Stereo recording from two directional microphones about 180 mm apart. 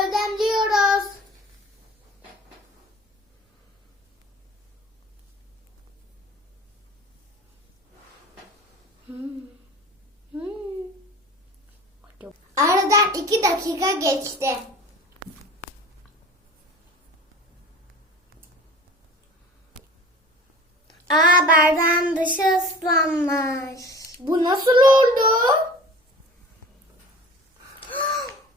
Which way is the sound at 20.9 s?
25° left (ahead or behind).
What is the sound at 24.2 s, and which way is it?
A child's voice, 25° right (ahead or behind).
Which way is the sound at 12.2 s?
15° right (ahead or behind).